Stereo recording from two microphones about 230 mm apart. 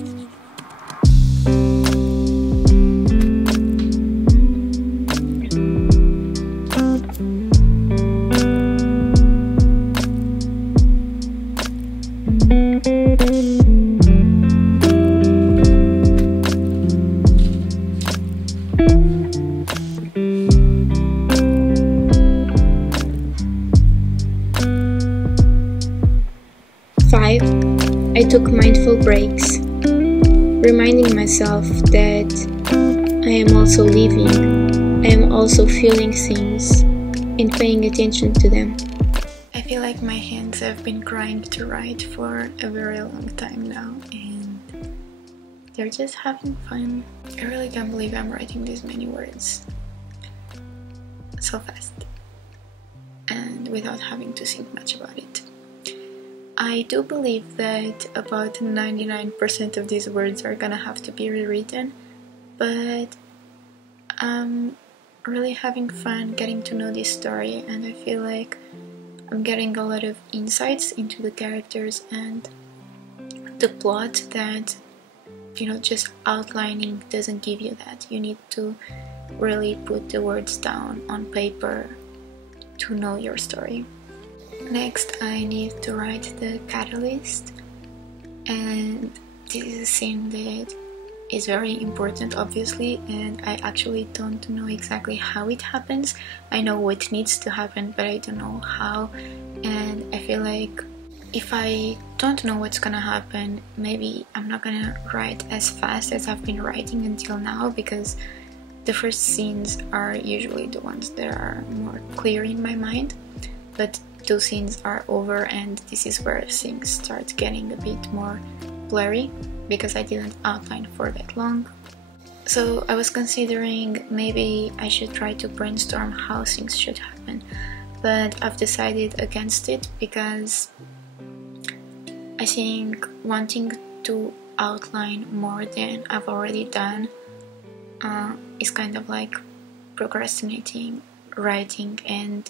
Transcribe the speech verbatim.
five. I took mindful breaks, reminding myself that I am also living, I am also feeling things and paying attention to them. I feel like my hands have been crying to write for a very long time now, and they're just having fun. I really can't believe I'm writing these many words so fast and without having to think much about it. I do believe that about ninety-nine percent of these words are gonna have to be rewritten, but I'm really having fun getting to know this story, and I feel like I'm getting a lot of insights into the characters and the plot that, you know, just outlining doesn't give you that. You need to really put the words down on paper to know your story. Next, I need to write the catalyst, and this is a scene that is very important, obviously, and I actually don't know exactly how it happens. I know what needs to happen, but I don't know how, and I feel like if I don't know what's gonna happen, maybe I'm not gonna write as fast as I've been writing until now, because the first scenes are usually the ones that are more clear in my mind, but those scenes are over, and this is where things start getting a bit more blurry because I didn't outline for that long. So I was considering maybe I should try to brainstorm how things should happen, but I've decided against it because I think wanting to outline more than I've already done uh, is kind of like procrastinating writing, and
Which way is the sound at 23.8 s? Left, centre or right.
Centre.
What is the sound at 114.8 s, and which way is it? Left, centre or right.
A woman's voice, centre.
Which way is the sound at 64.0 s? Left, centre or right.
Centre.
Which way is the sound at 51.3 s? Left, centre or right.
Centre.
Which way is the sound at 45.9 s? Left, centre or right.
Centre.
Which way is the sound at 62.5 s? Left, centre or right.
Centre.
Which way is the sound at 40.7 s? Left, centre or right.
Centre.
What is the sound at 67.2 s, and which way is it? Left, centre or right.
Speech, centre.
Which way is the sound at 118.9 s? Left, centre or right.
Centre.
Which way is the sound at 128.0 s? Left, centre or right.
Centre.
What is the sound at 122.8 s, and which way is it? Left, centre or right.
Speech, centre.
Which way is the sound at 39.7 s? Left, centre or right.
Centre.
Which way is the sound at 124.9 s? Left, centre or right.
Centre.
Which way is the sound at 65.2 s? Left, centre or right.
Centre.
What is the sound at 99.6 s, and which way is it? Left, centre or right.
A woman's voice, centre.